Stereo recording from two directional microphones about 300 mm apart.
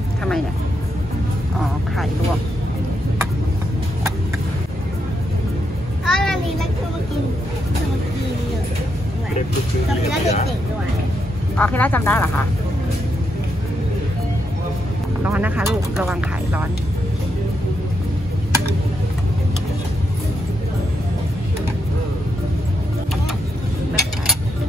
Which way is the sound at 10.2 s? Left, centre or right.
Left.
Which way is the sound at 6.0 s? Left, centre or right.
Centre.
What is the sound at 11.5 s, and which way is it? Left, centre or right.
Speech, centre.